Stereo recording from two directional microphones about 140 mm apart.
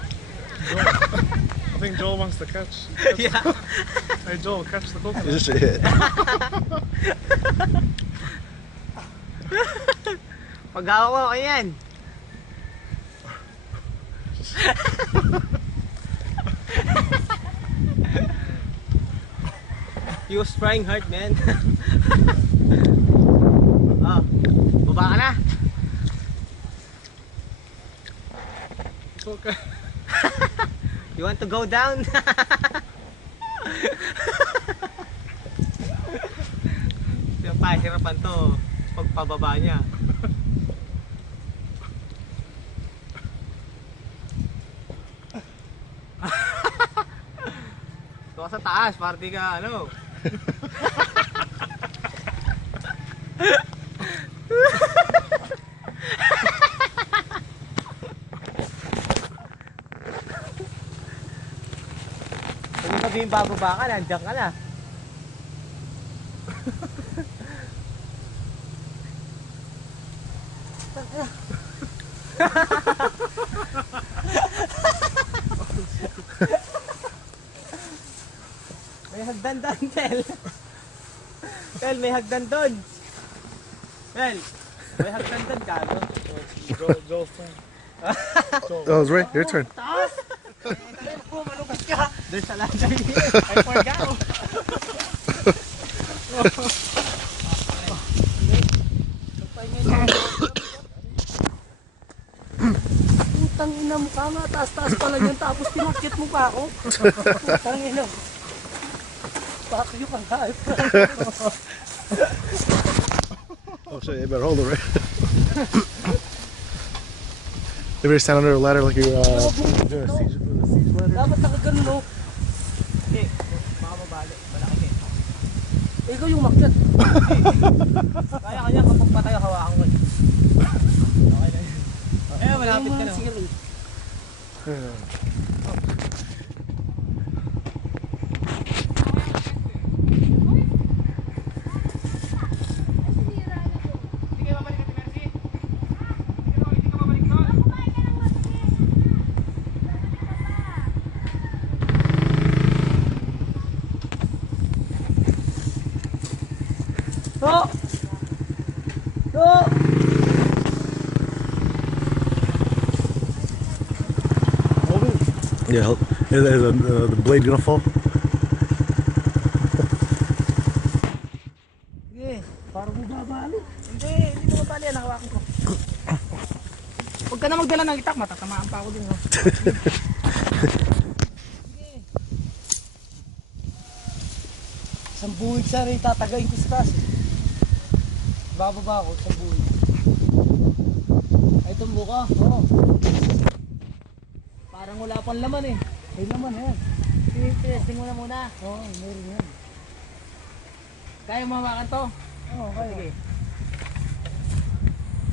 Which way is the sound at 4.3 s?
30° right (ahead or behind).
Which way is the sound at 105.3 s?
20° right (ahead or behind).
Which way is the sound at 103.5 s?
25° right (ahead or behind).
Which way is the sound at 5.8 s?
15° right (ahead or behind).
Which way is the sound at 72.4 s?
10° right (ahead or behind).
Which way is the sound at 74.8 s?
40° left (ahead or behind).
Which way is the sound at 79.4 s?
20° left (ahead or behind).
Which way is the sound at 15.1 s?
25° right (ahead or behind).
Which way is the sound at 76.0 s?
45° left (ahead or behind).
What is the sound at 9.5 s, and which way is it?
Speech, 10° right (ahead or behind).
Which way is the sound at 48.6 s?
15° right (ahead or behind).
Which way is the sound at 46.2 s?
15° right (ahead or behind).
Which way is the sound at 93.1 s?
10° left (ahead or behind).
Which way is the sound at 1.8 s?
30° right (ahead or behind).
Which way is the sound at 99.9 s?
5° right (ahead or behind).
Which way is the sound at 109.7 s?
20° right (ahead or behind).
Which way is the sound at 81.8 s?
15° left (ahead or behind).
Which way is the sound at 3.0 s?
10° right (ahead or behind).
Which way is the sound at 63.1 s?
10° right (ahead or behind).